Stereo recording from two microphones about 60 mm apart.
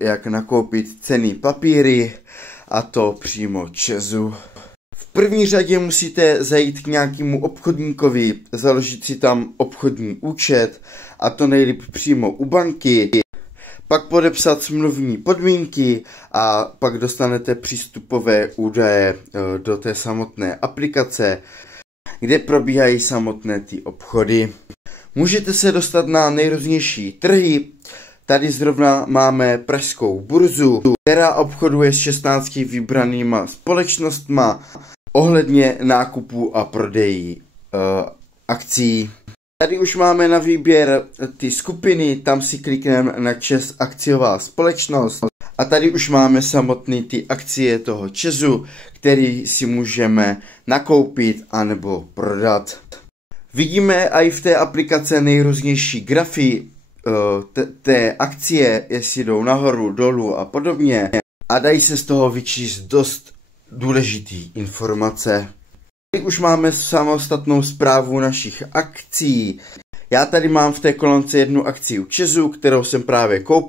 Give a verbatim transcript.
jak nakoupit cenný papíry, a to přímo ČEZu. V první řadě musíte zajít k nějakému obchodníkovi, založit si tam obchodní účet, a to nejlíp přímo u banky, pak podepsat smluvní podmínky a pak dostanete přístupové údaje do té samotné aplikace, kde probíhají samotné ty obchody. Můžete se dostat na nejrůznější trhy. Tady zrovna máme pražskou burzu, která obchoduje s šestnácti vybranýma společnostma ohledně nákupu a prodejí e, akcí. Tady už máme na výběr ty skupiny, tam si klikneme na ČEZ akciová společnost a tady už máme samotné ty akcie toho ČEZu, který si můžeme nakoupit anebo prodat. Vidíme i v té aplikace nejrůznější grafy té akcie, jestli jdou nahoru, dolů a podobně, a dají se z toho vyčíst dost důležitý informace. Tady už máme samostatnou zprávu našich akcí. Já tady mám v té kolonce jednu akci u ČEZu, kterou jsem právě koupil.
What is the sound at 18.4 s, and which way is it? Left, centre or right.
Speech, left.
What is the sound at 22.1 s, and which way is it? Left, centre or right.
A man's voice, left.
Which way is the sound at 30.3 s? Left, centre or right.
Left.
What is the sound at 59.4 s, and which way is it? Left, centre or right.
Speech, left.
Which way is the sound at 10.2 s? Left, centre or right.
Left.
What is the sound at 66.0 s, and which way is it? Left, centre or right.
Speech, left.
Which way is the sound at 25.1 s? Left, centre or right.
Left.